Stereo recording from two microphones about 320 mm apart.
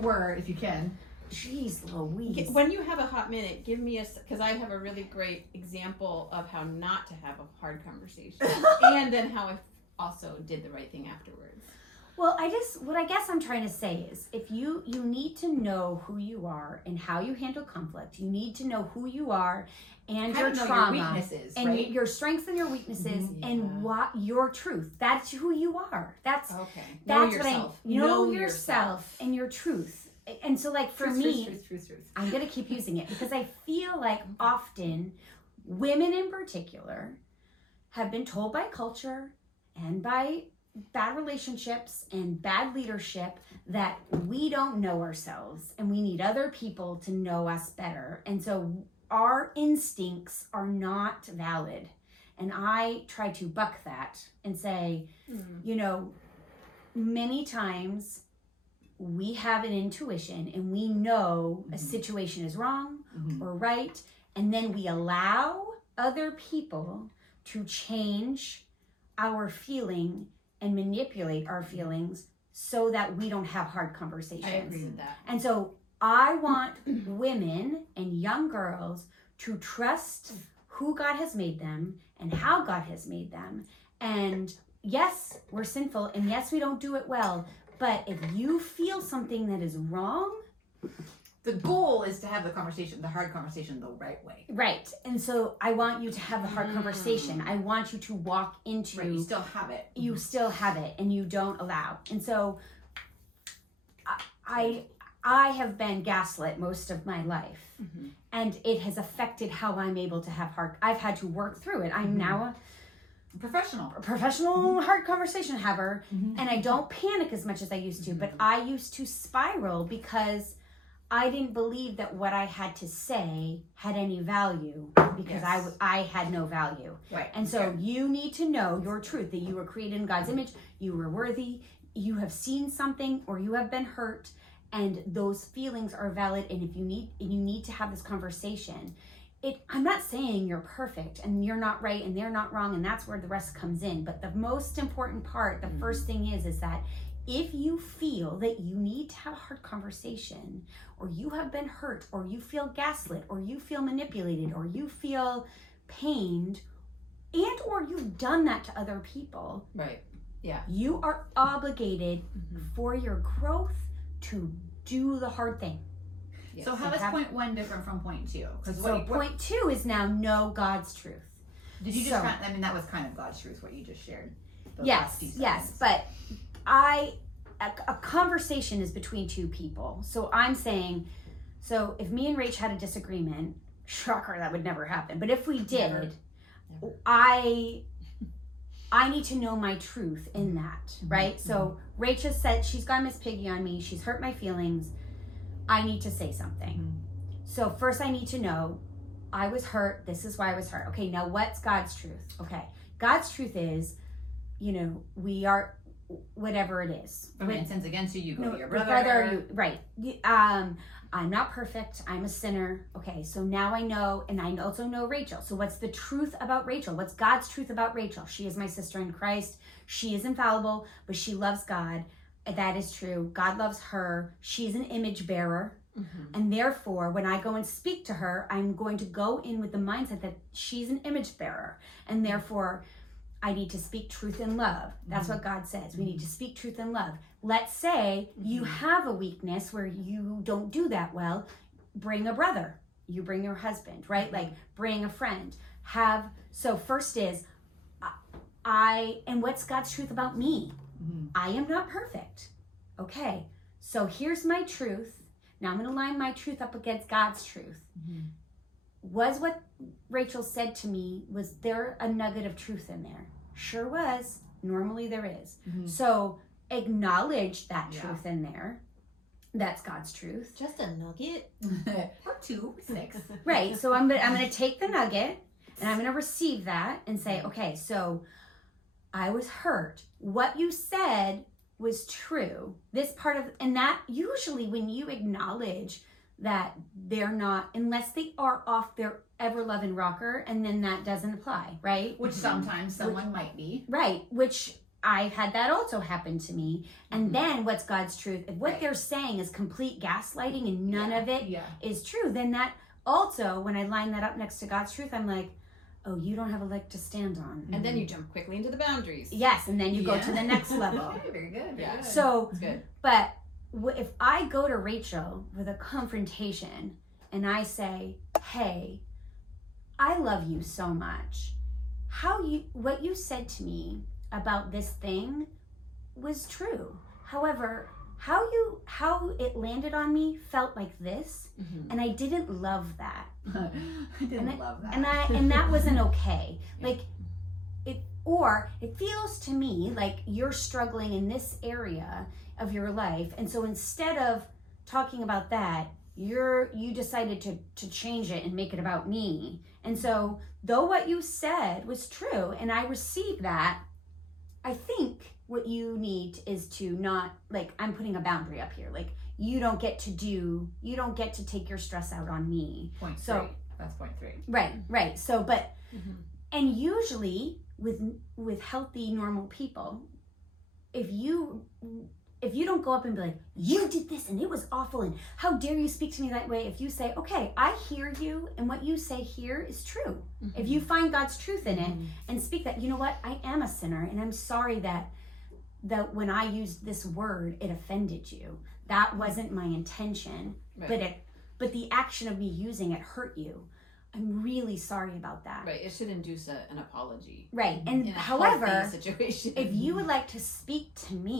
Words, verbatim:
Or if you can. Jeez Louise. When you have a hot minute, give me a, because I have a really great example of how not to have a hard conversation. And then how I also did the right thing afterwards. Well, I just, what I guess I'm trying to say is, if you, you need to know who you are and how you handle conflict. You need to know who you are and your trauma. Your weaknesses, and right? your strengths and your weaknesses mm-hmm. yeah. and what your truth. That's who you are. That's, okay. that's know what yourself. I, know, know yourself, yourself and your truth. And so, like, for truth, me, truth, truth, truth, truth. I'm going to keep using it because I feel like often women in particular have been told by culture and by bad relationships and bad leadership that we don't know ourselves and we need other people to know us better. And so our instincts are not valid. And I try to buck that and say, mm. you know, many times we have an intuition and we know mm-hmm. a situation is wrong mm-hmm. or right. And then we allow other people to change our feeling and manipulate our feelings so that we don't have hard conversations. I agree with that. And so I want women and young girls to trust who God has made them and how God has made them. And yes, we're sinful, and yes, we don't do it well. But if you feel something that is wrong, the goal is to have the conversation, the hard conversation, the right way. Right. And so I want you to have the hard mm. conversation. I want you to walk into... Right, you still have it. You still have it, and you don't allow. And so I I, I have been gaslit most of my life, mm-hmm. and it has affected how I'm able to have hard... I've had to work through it. I'm mm-hmm. now a... Professional. A professional mm-hmm. hard conversation haver, mm-hmm. and I don't panic as much as I used to, mm-hmm. but I used to spiral because I didn't believe that what I had to say had any value because yes. I, w- I had no value. Right. And so okay. you need to know your truth, that you were created in God's image, you were worthy, you have seen something or you have been hurt, and those feelings are valid. And if you need, you need to have this conversation. It, I'm not saying you're perfect and you're not right and they're not wrong, and that's where the rest comes in. But the most important part, the mm-hmm. first thing is, is that if you feel that you need to have a hard conversation, or you have been hurt, or you feel gaslit, or you feel manipulated, or you feel pained, and or you've done that to other people, right? Yeah, you are obligated mm-hmm. for your growth to do the hard thing. Yes. So how is point one different from point two? Because so what, point two is now know God's truth. Did you just? So, I mean, that was kind of God's truth what you just shared. Yes, yes, but I a, a conversation is between two people. So I'm saying, so if me and Rach had a disagreement, shocker, that would never happen. But if we did, never. Never. I I need to know my truth in that, mm-hmm. right? Mm-hmm. So Rach has said she's got Miss Piggy on me. She's hurt my feelings. I need to say something. Mm-hmm. So first I need to know I was hurt. This is why I was hurt. Okay, now what's God's truth? Okay, God's truth is, you know, we are, whatever it is. If when it sins against you, you go no, to your brother. brother you, right. Um, I'm not perfect. I'm a sinner. Okay, so now I know, and I also know Rachel. So what's the truth about Rachel? What's God's truth about Rachel? She is my sister in Christ. She is infallible, but she loves God. That is true. God loves her. She's an image bearer. Mm-hmm. And therefore, when I go and speak to her, I'm going to go in with the mindset that she's an image bearer. And therefore, I need to speak truth in love. That's mm-hmm. what God says. We need to speak truth in love. Let's say mm-hmm. you have a weakness where you don't do that well. Bring a brother. You bring your husband, right? Mm-hmm. Like bring a friend. Have, so first is, I, and what's God's truth about me? Mm-hmm. I am not perfect. Okay, so here's my truth. Now I'm going to line my truth up against God's truth. Mm-hmm. Was what Rachel said to me, was there a nugget of truth in there? Sure was. Normally there is. Mm-hmm. So acknowledge that yeah. truth in there. That's God's truth. Just a nugget? Or two, six. Right, so I'm, I'm going to take the nugget and I'm going to receive that and say, okay, so I was hurt. What you said was true. This part of, and that usually when you acknowledge that they're not, unless they are off their ever-loving rocker, and then that doesn't apply, right? Which sometimes someone which, might be. Right, which I had that also happen to me. And mm-hmm. then what's God's truth? If what right. they're saying is complete gaslighting and none yeah. of it yeah. is true, then that also, when I line that up next to God's truth, I'm like, oh, you don't have a leg to stand on. And mm-hmm. then you jump quickly into the boundaries. Yes, and then you yeah. go to the next level. Okay, very good. Very yeah. good. So, that's good. But if I go to Rachel with a confrontation and I say, hey, I love you so much. How you, what you said to me about this thing was true. However, how you, how it landed on me felt like this, mm-hmm. and I didn't love that. I didn't and love I, that. And I, and that wasn't okay. Yeah. Like it, or it feels to me like you're struggling in this area of your life. And so instead of talking about that, you're, you decided to, to change it and make it about me. And so though what you said was true and I received that, I think what you need is to not, like, I'm putting a boundary up here. Like, you don't get to do, you don't get to take your stress out on me. Point so, three. That's point three. Right, right. So, but, mm-hmm. and usually with, with healthy, normal people, if you, if you don't go up and be like, you did this and it was awful and how dare you speak to me that way? If you say, okay, I hear you and what you say here is true. Mm-hmm. If you find God's truth in it mm-hmm. and speak that, you know what, I am a sinner and I'm sorry that that when I used this word, it offended you. That wasn't my intention, right. but it, but the action of me using it hurt you. I'm really sorry about that. Right, it should induce a, an apology. Right, and in a however, situation. If you would like to speak to me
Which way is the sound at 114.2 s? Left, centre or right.
Centre.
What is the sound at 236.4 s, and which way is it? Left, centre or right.
A woman's voice, centre.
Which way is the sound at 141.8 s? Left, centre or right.
Centre.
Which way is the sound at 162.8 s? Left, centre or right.
Centre.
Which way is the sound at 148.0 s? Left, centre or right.
Centre.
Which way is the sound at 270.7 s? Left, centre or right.
Centre.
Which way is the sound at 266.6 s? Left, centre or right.
Centre.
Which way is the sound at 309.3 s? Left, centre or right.
Centre.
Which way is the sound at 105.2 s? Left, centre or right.
Centre.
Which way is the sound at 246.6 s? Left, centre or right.
Centre.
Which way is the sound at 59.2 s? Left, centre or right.
Centre.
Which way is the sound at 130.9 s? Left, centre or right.
Centre.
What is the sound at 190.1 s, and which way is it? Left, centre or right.
A woman's voice, centre.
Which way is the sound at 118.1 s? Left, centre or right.
Centre.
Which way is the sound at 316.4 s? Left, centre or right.
Centre.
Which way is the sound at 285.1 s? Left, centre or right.
Centre.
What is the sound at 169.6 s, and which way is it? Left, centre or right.
A woman's voice, centre.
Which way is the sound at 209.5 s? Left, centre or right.
Centre.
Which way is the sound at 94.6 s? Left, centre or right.
Centre.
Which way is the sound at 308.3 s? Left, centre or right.
Centre.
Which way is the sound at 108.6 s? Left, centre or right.
Centre.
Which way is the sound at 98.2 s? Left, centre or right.
Centre.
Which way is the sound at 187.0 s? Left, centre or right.
Centre.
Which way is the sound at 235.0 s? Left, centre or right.
Centre.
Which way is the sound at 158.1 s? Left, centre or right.
Centre.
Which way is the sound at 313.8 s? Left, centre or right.
Centre.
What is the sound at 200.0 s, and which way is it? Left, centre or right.
A woman's voice, centre.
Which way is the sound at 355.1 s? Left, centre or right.
Centre.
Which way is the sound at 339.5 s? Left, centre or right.
Centre.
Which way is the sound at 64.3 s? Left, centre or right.
Centre.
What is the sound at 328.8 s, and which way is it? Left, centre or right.
A woman's voice, centre.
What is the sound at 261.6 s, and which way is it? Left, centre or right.
Speech, centre.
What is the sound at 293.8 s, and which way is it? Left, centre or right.
A woman's voice, centre.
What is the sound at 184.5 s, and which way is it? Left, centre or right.
A woman's voice, centre.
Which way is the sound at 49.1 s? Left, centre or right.
Centre.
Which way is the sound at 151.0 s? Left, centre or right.
Centre.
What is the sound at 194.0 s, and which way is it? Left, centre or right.
A woman's voice, centre.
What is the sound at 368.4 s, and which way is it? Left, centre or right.
Speech, centre.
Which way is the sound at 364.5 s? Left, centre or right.
Centre.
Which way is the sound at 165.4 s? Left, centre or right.
Centre.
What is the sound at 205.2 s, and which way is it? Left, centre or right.
A woman's voice, centre.